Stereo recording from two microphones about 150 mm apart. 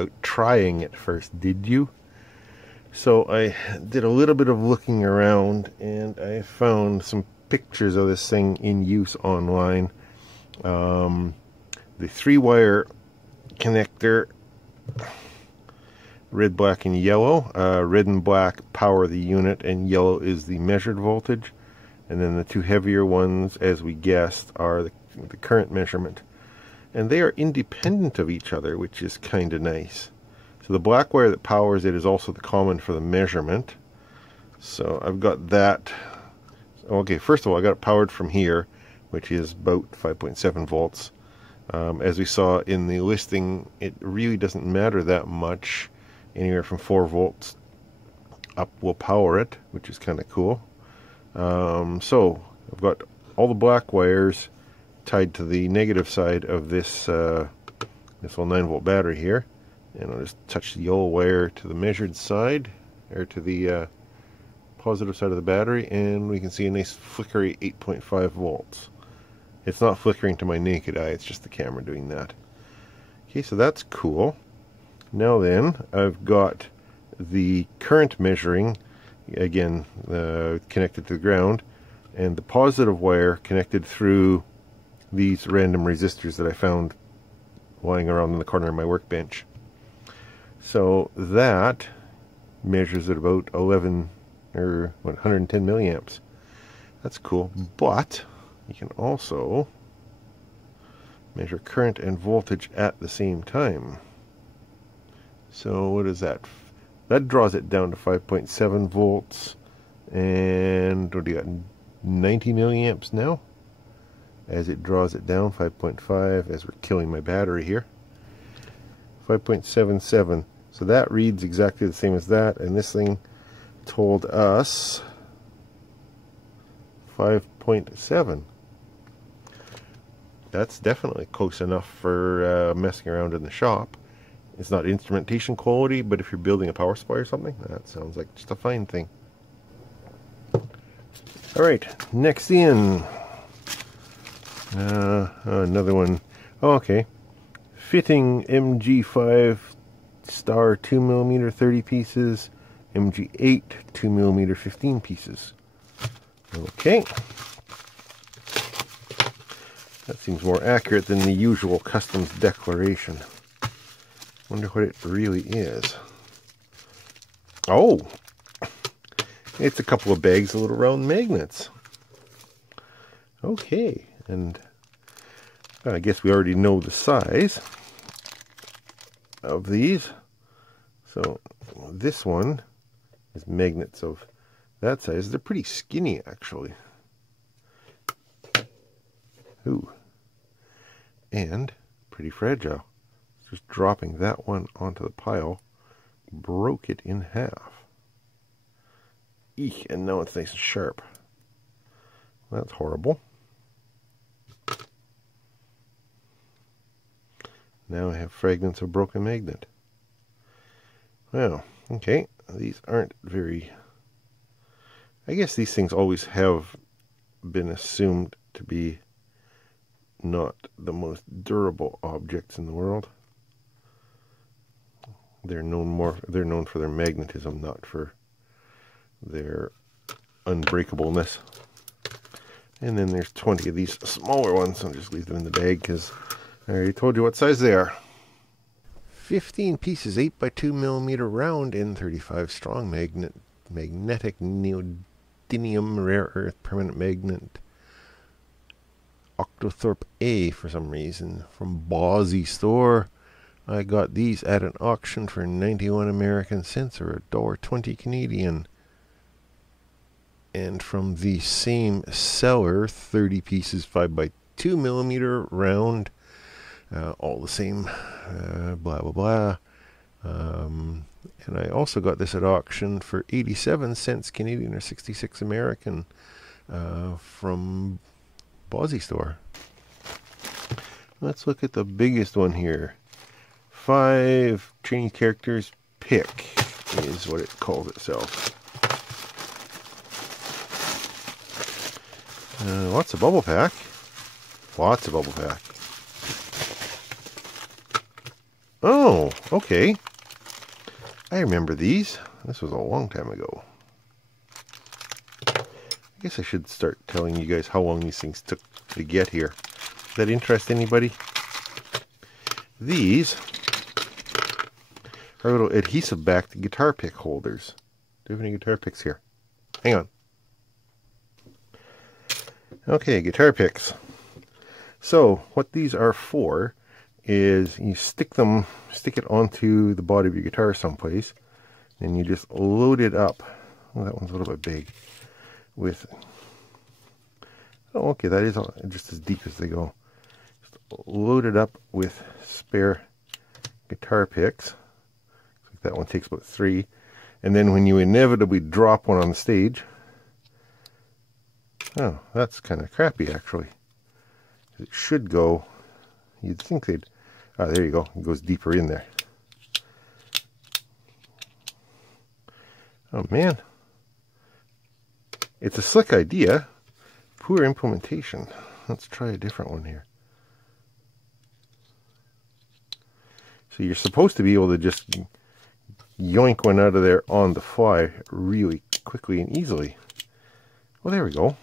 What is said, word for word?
trying it first, did you? So I did a little bit of looking around, and I found some pictures of this thing in use online. Um, the three wire connector, red, black, and yellow. Uh, red and black power the unit, and yellow is the measured voltage. And then the two heavier ones, as we guessed, are the, the current measurement. And they are independent of each other, which is kind of nice. So the black wire that powers it is also the common for the measurement. So I've got that. Okay, first of all, I got it powered from here, which is about five point seven volts. Um, as we saw in the listing, it really doesn't matter that much. Anywhere from four volts up will power it, which is kind of cool. Um, so I've got all the black wires tied to the negative side of this uh, this little nine volt battery here, and I'll just touch the yellow wire to the measured side, or to the uh, positive side of the battery, and we can see a nice flickery eight point five volts. It's not flickering to my naked eye, it's just the camera doing that. Okay, so that's cool. Now then, I've got the current measuring, again, uh, connected to the ground, and the positive wire connected through these random resistors that I found lying around in the corner of my workbench. So that measures at about eleven or what, one hundred ten milliamps. That's cool, but you can also measure current and voltage at the same time. So what is that? That draws it down to five point seven volts, and what do you got? ninety milliamps now. As it draws it down, five point five, as we're killing my battery here. five point seven seven. So that reads exactly the same as that, and this thing told us five point seven. That's definitely close enough for uh, messing around in the shop. It's not instrumentation quality, but if you're building a power supply or something, that sounds like just a fine thing. Alright, next in. Uh, oh, another one. Oh, okay. Fitting M G five star two millimeter thirty pieces, M G eight two millimeter fifteen pieces. Okay. That seems more accurate than the usual customs declaration. Wonder what it really is. Oh! It's a couple of bags of little round magnets. Okay, and I guess we already know the size of these. So this one is magnets of that size. They're pretty skinny, actually. Ooh. And pretty fragile. Just dropping that one onto the pile broke it in half. Eek, and now it's nice and sharp. That's horrible. Now I have fragments of broken magnet. Well, okay, these aren't very... I guess these things always have been assumed to be not the most durable objects in the world. They're known more they're known for their magnetism, not for their unbreakableness. And then there's twenty of these smaller ones, so I'll just leave them in the bag because I already told you what size they are. fifteen pieces, eight by two millimeter round N thirty-five strong magnet, magnetic neodymium rare earth permanent magnet. Octothorpe A for some reason from Bawsey Store. I got these at an auction for ninety-one American cents or a dollar twenty Canadian. And from the same seller, thirty pieces, five by two millimeter round. Uh, all the same, uh, blah blah blah. Um, and I also got this at auction for eighty-seven cents Canadian or sixty-six American uh, from Bawsey Store. Let's look at the biggest one here. Five Training Characters Pick is what it calls itself. Uh, lots of bubble pack. Lots of bubble pack. Oh, okay. I remember these. This was a long time ago. I guess I should start telling you guys how long these things took to get here. Does that interest anybody? These are little adhesive backed guitar pick holders. Do you have any guitar picks here? Hang on. Okay, guitar picks. So what these are for is you stick them, stick it onto the body of your guitar someplace, and you just load it up. Oh, that one's a little bit big. With oh, okay, that is just as deep as they go. Just load it up with spare guitar picks. That one takes about three, and then when you inevitably drop one on the stage, oh, that's kind of crappy actually. It should go. You'd think they'd. Ah, there you go. It goes deeper in there. Oh man. It's a slick idea, poor implementation. Let's try a different one here. So you're supposed to be able to just yoink one out of there on the fly really quickly and easily. Well, there we go.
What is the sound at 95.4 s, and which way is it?
Speech, 25° left (ahead or behind).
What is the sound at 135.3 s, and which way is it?
Speech, 10° right (ahead or behind).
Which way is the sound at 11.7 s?
10° left (ahead or behind).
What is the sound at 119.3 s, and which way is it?
Speech, 25° left (ahead or behind).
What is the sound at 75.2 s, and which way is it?
Speech, 15° left (ahead or behind).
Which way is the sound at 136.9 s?
10° left (ahead or behind).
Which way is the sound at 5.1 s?
Centre (ahead or behind).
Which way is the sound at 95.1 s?
35° left (ahead or behind).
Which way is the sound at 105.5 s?
Centre (ahead or behind).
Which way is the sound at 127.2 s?
15° left (ahead or behind).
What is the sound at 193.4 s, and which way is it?
Speech, 15° left (ahead or behind).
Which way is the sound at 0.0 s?
Centre (ahead or behind).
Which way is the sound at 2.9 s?
15° left (ahead or behind).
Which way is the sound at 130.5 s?
Centre (ahead or behind).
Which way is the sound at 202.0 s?
10° left (ahead or behind).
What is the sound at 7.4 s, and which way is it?
Speech, 25° left (ahead or behind).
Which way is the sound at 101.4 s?
5° left (ahead or behind).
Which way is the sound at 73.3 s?
5° left (ahead or behind).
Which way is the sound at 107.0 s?
10° left (ahead or behind).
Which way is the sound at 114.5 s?
25° left (ahead or behind).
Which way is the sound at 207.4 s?
10° left (ahead or behind).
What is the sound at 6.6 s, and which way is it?
Speech, 5° right (ahead or behind).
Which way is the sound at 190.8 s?
10° left (ahead or behind).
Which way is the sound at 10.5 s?
40° left (ahead or behind).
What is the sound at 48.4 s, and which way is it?
Speech, 5° left (ahead or behind).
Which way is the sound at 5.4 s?
20° right (ahead or behind).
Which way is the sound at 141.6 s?
15° left (ahead or behind).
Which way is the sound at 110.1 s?
15° left (ahead or behind).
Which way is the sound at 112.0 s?
35° left (ahead or behind).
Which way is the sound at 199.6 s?
10° left (ahead or behind).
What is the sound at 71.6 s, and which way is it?
Speech, 10° left (ahead or behind).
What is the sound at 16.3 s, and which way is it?
Speech, 5° left (ahead or behind).